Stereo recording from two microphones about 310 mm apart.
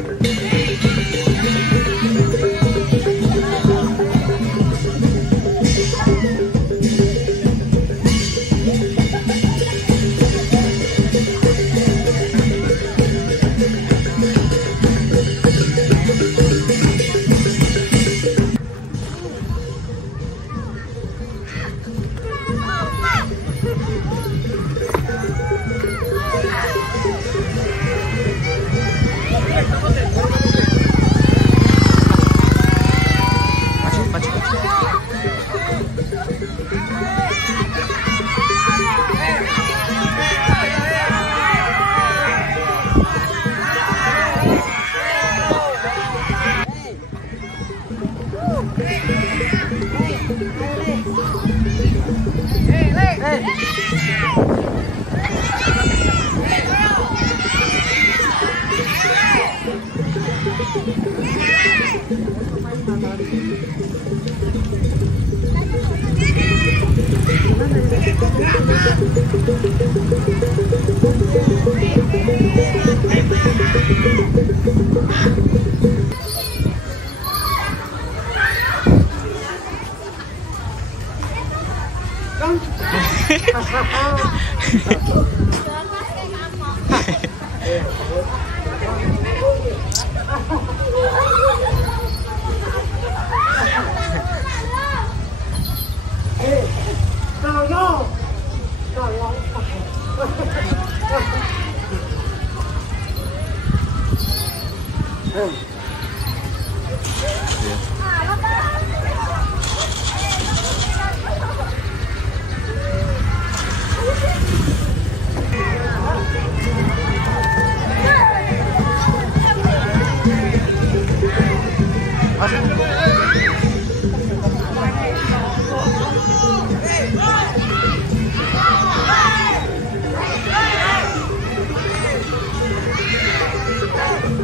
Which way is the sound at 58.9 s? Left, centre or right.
Right.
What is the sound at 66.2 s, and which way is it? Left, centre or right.
Vehicle, right.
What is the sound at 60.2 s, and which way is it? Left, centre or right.
Music, centre.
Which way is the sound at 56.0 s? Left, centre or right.
Right.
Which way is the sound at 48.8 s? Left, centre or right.
Right.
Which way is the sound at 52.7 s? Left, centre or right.
Centre.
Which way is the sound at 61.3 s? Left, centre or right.
Right.